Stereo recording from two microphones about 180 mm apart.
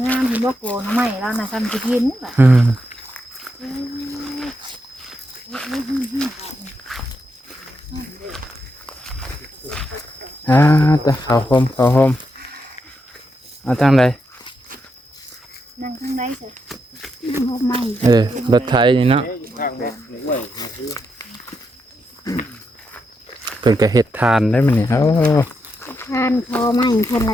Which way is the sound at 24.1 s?
5° right (ahead or behind).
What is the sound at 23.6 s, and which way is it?
Speech, 20° right (ahead or behind).